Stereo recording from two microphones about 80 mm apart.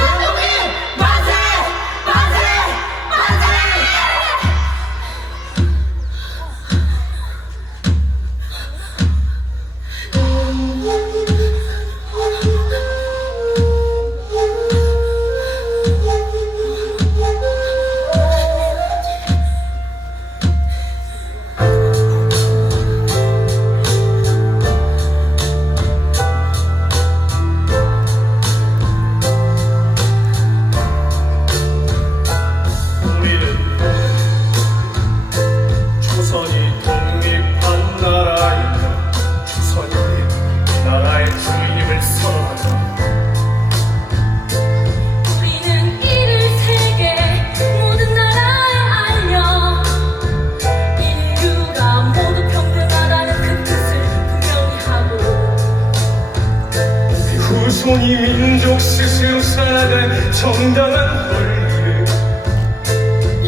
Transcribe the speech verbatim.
후손이 민족 스스로 살아갈 정당한 권리를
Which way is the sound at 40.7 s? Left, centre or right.
Left.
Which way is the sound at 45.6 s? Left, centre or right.
Left.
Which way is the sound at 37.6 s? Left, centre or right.
Right.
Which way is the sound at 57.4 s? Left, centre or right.
Left.